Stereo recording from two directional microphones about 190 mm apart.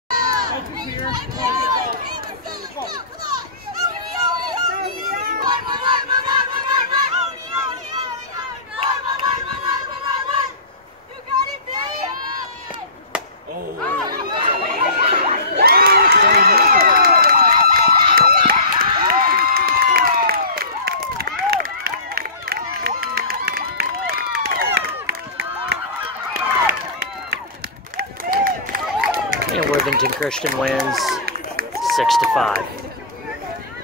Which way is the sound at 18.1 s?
50° right (ahead or behind).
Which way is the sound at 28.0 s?
50° right (ahead or behind).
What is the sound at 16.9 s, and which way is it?
Run, 50° right (ahead or behind).